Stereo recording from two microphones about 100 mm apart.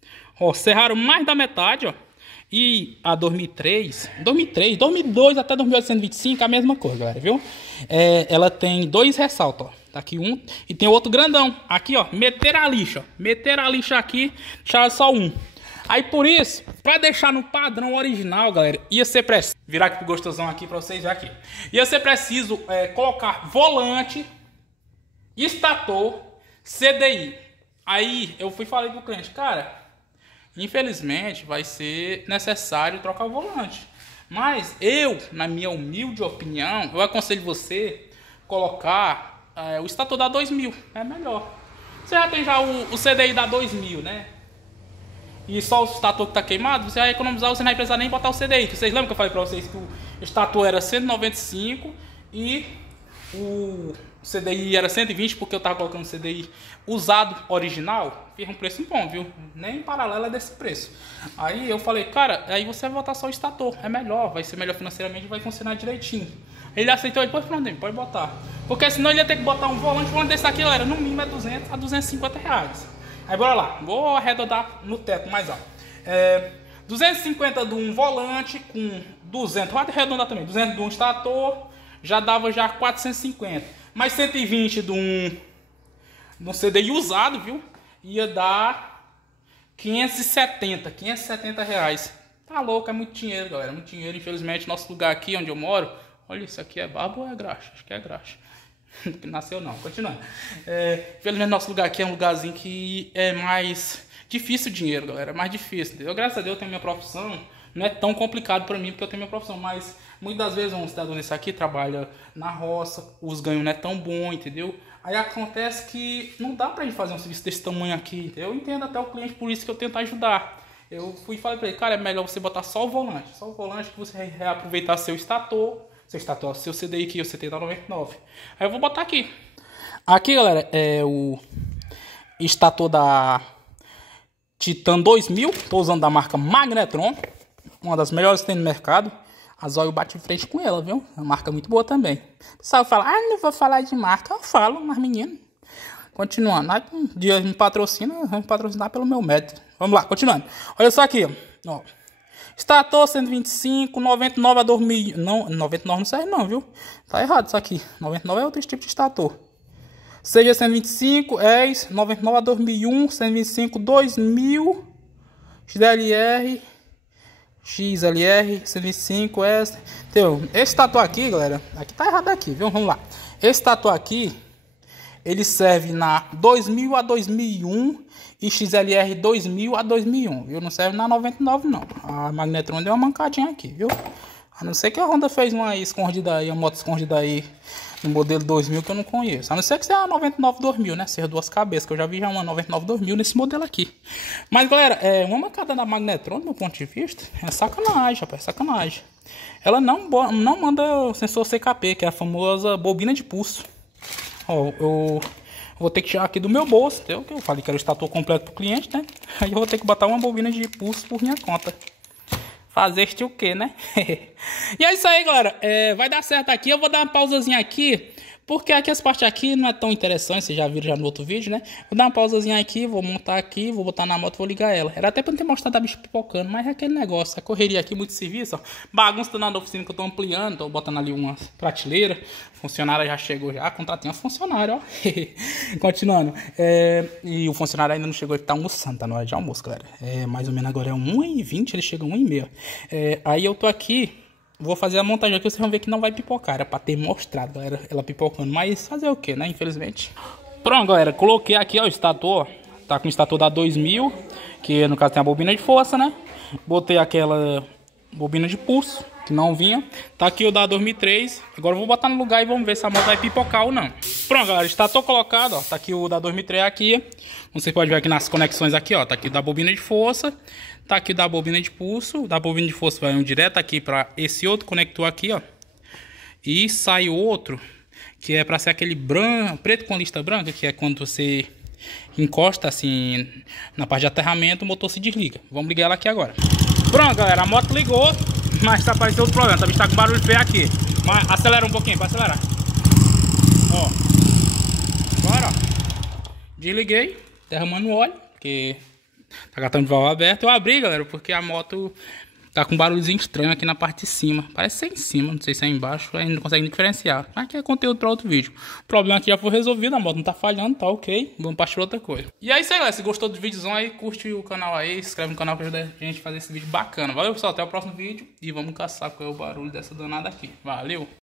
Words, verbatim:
Ó, serraram mais da metade, ó. E a dois mil e três, dois mil e três, dois mil e dois até dois mil oitocentos e vinte e cinco, a mesma coisa, galera, viu? É, ela tem dois ressaltos, ó. Tá aqui um e tem outro grandão. Aqui, ó, meter a lixa, ó. Meter a lixa aqui, deixar só um. Aí por isso, pra deixar no padrão original, galera, ia ser preciso... Virar aqui pro gostosão aqui pra vocês verem aqui. Ia ser preciso é, colocar volante, estator, C D I. Aí eu fui falei pro cliente, cara, infelizmente vai ser necessário trocar o volante. Mas eu, na minha humilde opinião, eu aconselho você colocar é, o estator da dois mil. É melhor. Você já tem já o, o C D I da dois mil, né? E só o estator que tá queimado, você vai economizar, você não vai precisar nem botar o C D I. Vocês lembram que eu falei pra vocês que o estator era cento e noventa e cinco e o C D I era cento e vinte, porque eu tava colocando o C D I usado original? Fiz um preço bom, viu? Nem em paralelo é desse preço. Aí eu falei, cara, aí você vai botar só o estator, é melhor, vai ser melhor financeiramente, vai funcionar direitinho. Ele aceitou, ele pode pronto, pode botar. Porque senão ele ia ter que botar um volante, um volante desse aqui, galera, no mínimo é duzentos a duzentos e cinquenta reais. Aí bora lá, vou arredondar no teto mais alto. É, duzentos e cinquenta de um volante com duzentos, pode arredondar também, duzentos de um estator, já dava já quatrocentos e cinquenta. Mais cento e vinte de um, de um C D I usado, viu? Ia dar quinhentos e setenta, quinhentos e setenta reais. Tá louco, é muito dinheiro, galera, muito dinheiro. Infelizmente, nosso lugar aqui onde eu moro, olha, isso aqui é barba ou é graxa? Acho que é graxa. Nasceu não, continuando. É, infelizmente nosso lugar aqui é um lugarzinho que é mais difícil o dinheiro, galera. É mais difícil. Eu, graças a Deus, eu tenho minha profissão. Não é tão complicado para mim porque eu tenho minha profissão. Mas muitas das vezes um cidadão desse aqui trabalha na roça, os ganhos não é tão bom, entendeu? Aí acontece que não dá pra gente fazer um serviço desse tamanho aqui, entendeu? Eu entendo até o cliente, por isso que eu tento ajudar. Eu fui e falei pra ele, cara, é melhor você botar só o volante. Só o volante que você vai reaproveitar seu estator. Seu estator, seu C D I aqui, o setenta noventa e nove. Aí eu vou botar aqui. Aqui, galera, é o estator da Titan dois mil. Tô usando da marca Magnetron. Uma das melhores que tem no mercado. A Zóio bate de frente com ela, viu? É uma marca muito boa também. O pessoal fala, ah, não vou falar de marca. Eu falo, mas menino. Continuando. Aí, um dia me patrocina, vamos patrocinar pelo meu método. Vamos lá, continuando. Olha só aqui, ó. Estator cento e vinte e cinco, noventa e nove a dois mil. Não, noventa e nove não serve não, viu? Tá errado isso aqui. noventa e nove é outro tipo de estator. C G cento e vinte e cinco, E S, noventa e nove a dois mil e um, cento e vinte e cinco, dois mil, X D L R, X L R, cento e vinte e cinco, S. Então, esse tatu aqui, galera, aqui tá errado aqui, viu? Vamos lá. Esse tatu aqui, ele serve na dois mil a dois mil e um e X L R dois mil a dois mil e um, viu? Não serve na noventa e nove, não. A Magnetron deu uma mancadinha aqui, viu? A não ser que a Honda fez uma escondida aí, uma moto escondida aí no modelo dois mil que eu não conheço. A não ser que seja a noventa e nove dois mil, né? Ser duas cabeças, que eu já vi já uma noventa e nove dois mil nesse modelo aqui. Mas, galera, é uma mancada da Magnetron, do meu ponto de vista, é sacanagem, rapaz, sacanagem. Ela não, não manda o sensor C K P, que é a famosa bobina de pulso. Ó, eu vou ter que tirar aqui do meu bolso, entendeu? Que eu falei que era o estator completo pro cliente, né? Aí eu vou ter que botar uma bobina de pulso por minha conta. Fazer este o que, né? E é isso aí, galera. É, vai dar certo aqui. Eu vou dar uma pausazinha aqui, porque aqui as partes aqui não é tão interessante. Vocês já viram já no outro vídeo, né? Vou dar uma pausazinha aqui, vou montar aqui, vou botar na moto e vou ligar ela. Era até pra não ter mostrado a bicha pipocando, mas é aquele negócio. A correria aqui, muito serviço, ó. Bagunça na oficina que eu tô ampliando. Tô botando ali uma prateleira. A funcionária já chegou já. Contratei uma funcionária, ó. Continuando. É, e o funcionário ainda não chegou, ele tá almoçando, tá na hora de almoço, galera. É, mais ou menos agora é uma e vinte, ele chega uma e meia. É, aí eu tô aqui. Vou fazer a montagem aqui, vocês vão ver que não vai pipocar. Era pra ter mostrado, galera, ela pipocando. Mas fazer o que, né? Infelizmente. Pronto, galera. Coloquei aqui, ó, o estator. Tá com o estator da dois mil. Que no caso tem a bobina de força, né? Botei aquela bobina de pulso, que não vinha. Tá aqui o da dois mil e três. Agora eu vou botar no lugar e vamos ver se a moto vai pipocar ou não. Pronto, galera. Estator colocado, ó. Tá aqui o da dois mil e três aqui. Como vocês podem ver aqui nas conexões aqui, ó. Tá aqui o da bobina de força. Tá aqui da bobina de pulso. Da bobina de força vai um direto aqui para esse outro conector aqui, ó. E sai outro, que é para ser aquele branco, preto com lista branca, que é quando você encosta assim na parte de aterramento, o motor se desliga. Vamos ligar ela aqui agora. Pronto, galera, a moto ligou, mas tá aparecendo outro problema. Tá, tá com barulho feio aqui. Mas acelera um pouquinho, para acelerar. Ó. Agora, ó. Desliguei, derramando óleo, porque tá gastando de válvula aberta. Eu abri, galera, porque a moto tá com um barulhozinho estranho aqui na parte de cima. Parece ser em cima, não sei se é embaixo. A gente não consegue diferenciar. Aqui é conteúdo para outro vídeo. O problema aqui já foi resolvido, a moto não tá falhando, tá ok. Vamos partir outra coisa. E é isso aí, galera. Se gostou do vídeozão aí, curte o canal aí, se inscreve no canal que ajuda a gente a fazer esse vídeo bacana. Valeu, pessoal, até o próximo vídeo. E vamos caçar qual é o barulho dessa danada aqui. Valeu!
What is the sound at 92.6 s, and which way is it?
Speech, 15° left (ahead or behind).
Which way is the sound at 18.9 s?
40° left (ahead or behind).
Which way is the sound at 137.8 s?
45° left (ahead or behind).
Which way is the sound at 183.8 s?
60° left (ahead or behind).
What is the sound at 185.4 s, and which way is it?
Speech, 5° left (ahead or behind).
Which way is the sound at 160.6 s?
30° left (ahead or behind).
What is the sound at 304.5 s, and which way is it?
Speech, 55° left (ahead or behind).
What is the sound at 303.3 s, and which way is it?
Speech, 65° left (ahead or behind).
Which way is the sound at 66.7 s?
10° left (ahead or behind).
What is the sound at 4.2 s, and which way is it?
Speech, 45° left (ahead or behind).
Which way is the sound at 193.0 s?
75° left (ahead or behind).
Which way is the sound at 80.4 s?
15° left (ahead or behind).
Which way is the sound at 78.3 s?
5° left (ahead or behind).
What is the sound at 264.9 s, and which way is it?
Speech, 45° left (ahead or behind).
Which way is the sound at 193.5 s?
60° left (ahead or behind).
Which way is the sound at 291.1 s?
90° left.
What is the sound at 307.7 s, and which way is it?
A man's voice, 90° left.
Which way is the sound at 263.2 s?
10° left (ahead or behind).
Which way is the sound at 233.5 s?
40° left (ahead or behind).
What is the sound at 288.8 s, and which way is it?
Speech, 15° left (ahead or behind).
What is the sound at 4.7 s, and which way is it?
Speech, 90° left.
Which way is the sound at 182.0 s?
40° left (ahead or behind).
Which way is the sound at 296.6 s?
30° left (ahead or behind).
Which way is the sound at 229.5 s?
20° left (ahead or behind).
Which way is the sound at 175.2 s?
25° left (ahead or behind).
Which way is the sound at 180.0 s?
35° left (ahead or behind).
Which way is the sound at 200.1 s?
55° left (ahead or behind).